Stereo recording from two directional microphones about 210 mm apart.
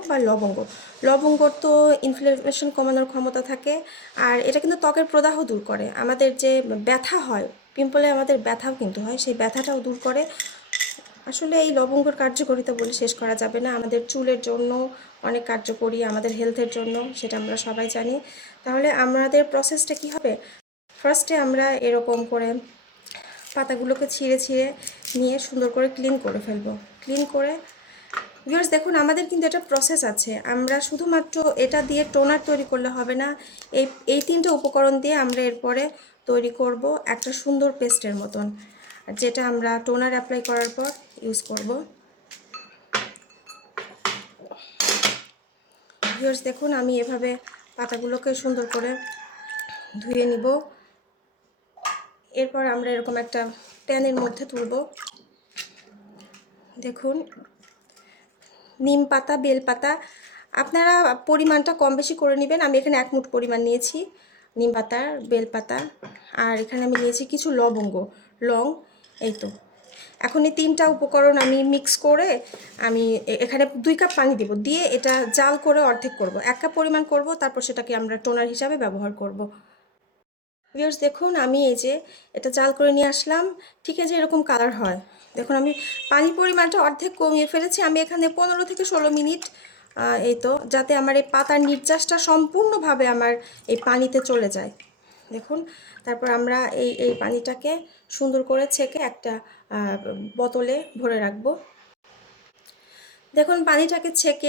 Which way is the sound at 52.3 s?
50° left (ahead or behind).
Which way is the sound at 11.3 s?
55° left (ahead or behind).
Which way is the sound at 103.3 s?
50° left (ahead or behind).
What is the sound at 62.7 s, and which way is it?
A woman's voice, 55° left (ahead or behind).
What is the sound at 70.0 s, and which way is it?
A woman's voice, 50° left (ahead or behind).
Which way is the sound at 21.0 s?
50° left (ahead or behind).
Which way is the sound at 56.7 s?
50° left (ahead or behind).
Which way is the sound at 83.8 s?
50° left (ahead or behind).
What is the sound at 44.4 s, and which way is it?
Dishes, 55° left (ahead or behind).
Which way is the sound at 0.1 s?
55° left (ahead or behind).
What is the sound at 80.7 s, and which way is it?
A woman's voice, 50° left (ahead or behind).